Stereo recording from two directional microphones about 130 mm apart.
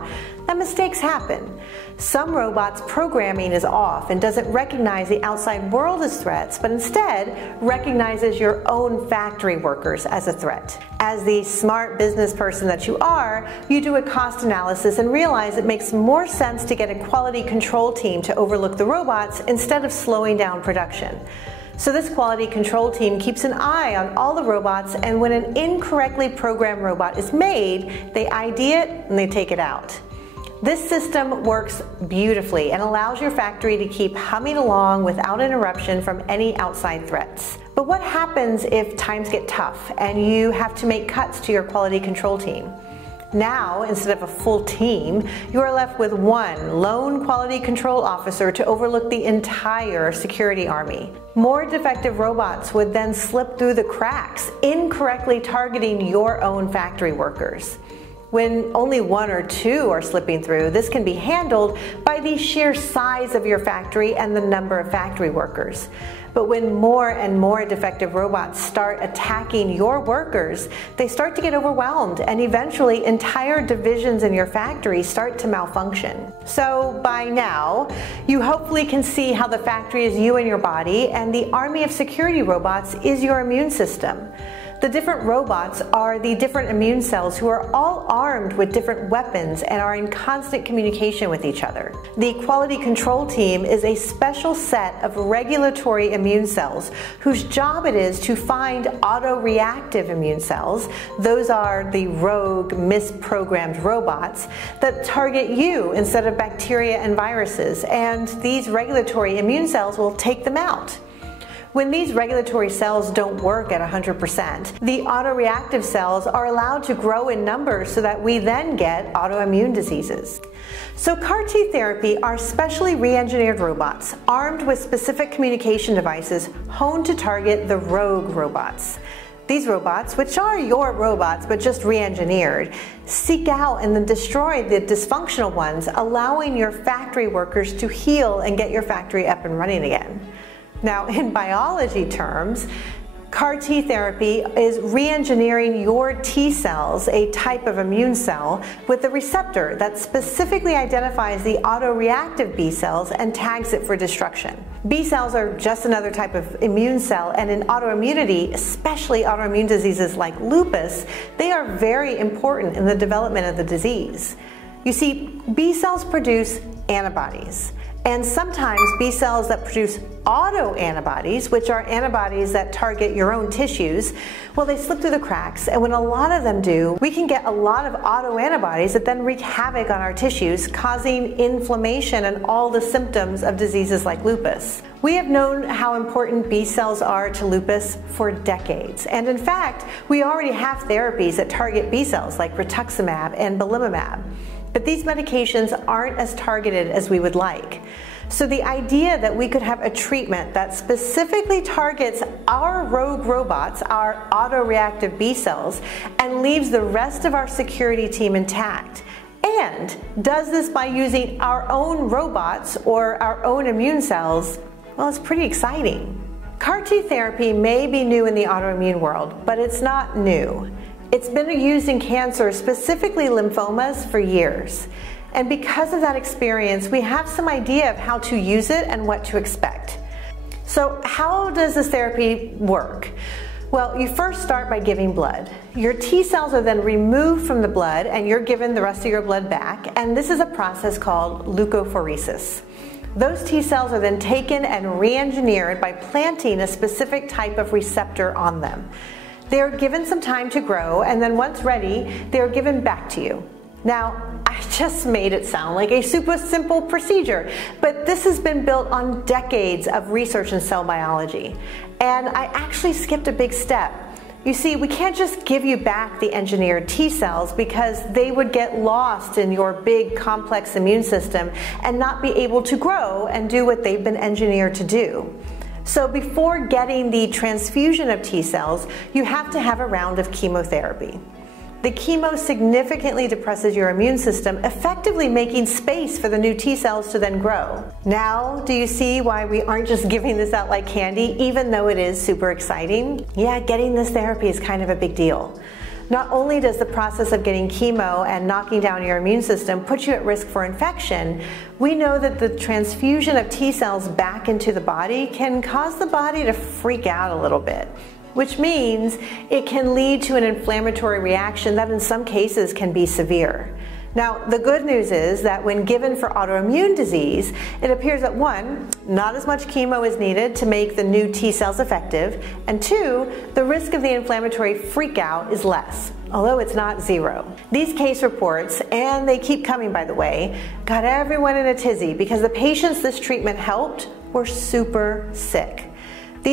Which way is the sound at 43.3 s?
35° left (ahead or behind).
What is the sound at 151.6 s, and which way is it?
A woman's voice, 25° left (ahead or behind).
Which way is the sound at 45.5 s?
30° left (ahead or behind).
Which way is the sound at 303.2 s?
40° left (ahead or behind).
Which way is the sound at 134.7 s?
30° left (ahead or behind).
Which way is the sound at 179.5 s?
35° left (ahead or behind).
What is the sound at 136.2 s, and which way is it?
A woman's voice, 35° left (ahead or behind).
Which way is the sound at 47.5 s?
40° left (ahead or behind).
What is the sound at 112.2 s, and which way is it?
A woman's voice, 35° left (ahead or behind).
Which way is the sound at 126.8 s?
25° left (ahead or behind).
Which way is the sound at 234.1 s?
35° left (ahead or behind).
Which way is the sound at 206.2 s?
40° left (ahead or behind).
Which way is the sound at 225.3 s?
40° left (ahead or behind).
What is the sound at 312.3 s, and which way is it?
A woman's voice, 40° left (ahead or behind).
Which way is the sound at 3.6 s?
25° left (ahead or behind).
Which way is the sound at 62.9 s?
35° left (ahead or behind).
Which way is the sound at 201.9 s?
35° left (ahead or behind).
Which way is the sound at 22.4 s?
35° left (ahead or behind).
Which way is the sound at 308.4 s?
40° left (ahead or behind).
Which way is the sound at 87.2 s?
25° left (ahead or behind).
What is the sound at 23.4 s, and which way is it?
A woman's voice, 30° left (ahead or behind).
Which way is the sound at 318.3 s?
25° left (ahead or behind).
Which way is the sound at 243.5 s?
30° left (ahead or behind).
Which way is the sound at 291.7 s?
35° left (ahead or behind).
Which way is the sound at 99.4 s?
40° left (ahead or behind).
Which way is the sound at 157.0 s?
30° left (ahead or behind).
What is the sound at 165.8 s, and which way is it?
A woman's voice, 30° left (ahead or behind).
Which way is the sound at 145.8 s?
25° left (ahead or behind).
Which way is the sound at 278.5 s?
30° left (ahead or behind).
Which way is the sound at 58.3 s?
40° left (ahead or behind).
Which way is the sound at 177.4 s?
25° left (ahead or behind).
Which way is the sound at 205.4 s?
25° left (ahead or behind).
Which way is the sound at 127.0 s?
35° left (ahead or behind).